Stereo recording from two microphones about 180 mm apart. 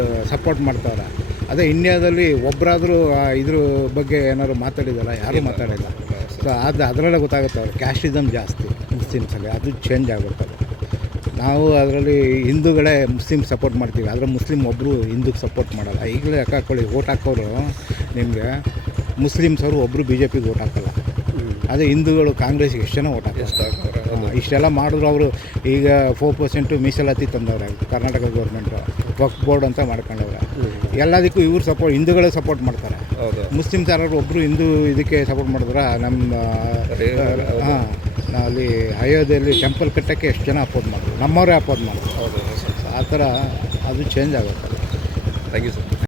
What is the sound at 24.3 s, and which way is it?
Speech, 60° left (ahead or behind).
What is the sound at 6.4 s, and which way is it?
Speech, 60° left (ahead or behind).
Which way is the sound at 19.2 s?
55° left (ahead or behind).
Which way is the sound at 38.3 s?
60° left (ahead or behind).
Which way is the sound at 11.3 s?
60° left (ahead or behind).